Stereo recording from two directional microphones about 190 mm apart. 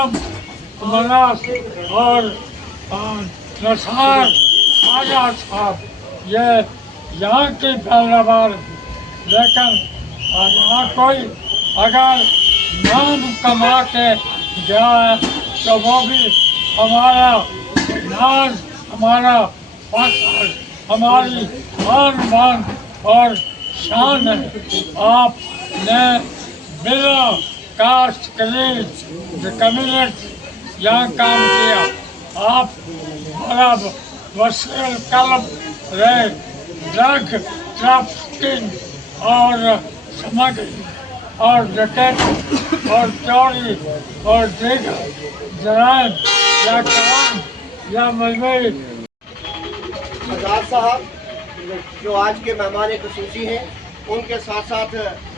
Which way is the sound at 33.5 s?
20° right (ahead or behind).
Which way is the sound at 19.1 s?
15° right (ahead or behind).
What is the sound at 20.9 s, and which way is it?
A man's voice, 20° right (ahead or behind).